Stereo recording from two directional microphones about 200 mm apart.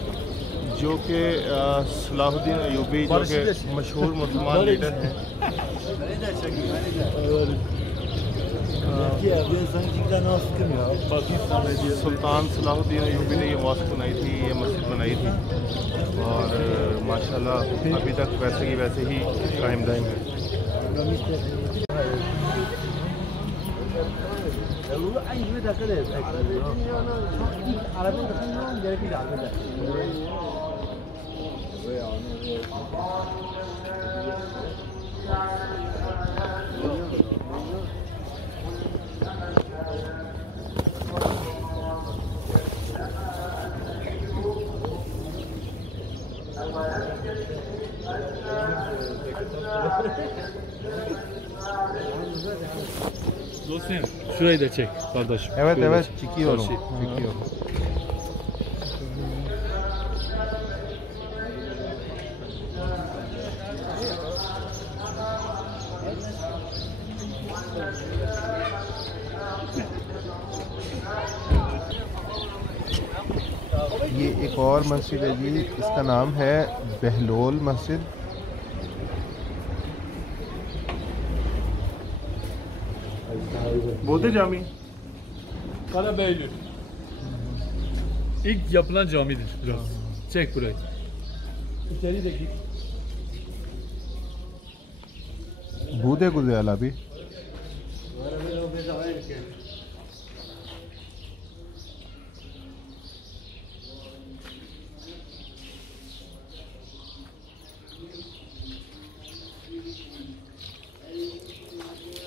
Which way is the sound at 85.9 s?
25° left (ahead or behind).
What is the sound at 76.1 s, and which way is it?
Speech, centre (ahead or behind).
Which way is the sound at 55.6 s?
5° left (ahead or behind).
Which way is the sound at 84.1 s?
10° right (ahead or behind).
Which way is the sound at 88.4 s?
55° left (ahead or behind).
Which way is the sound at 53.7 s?
45° right (ahead or behind).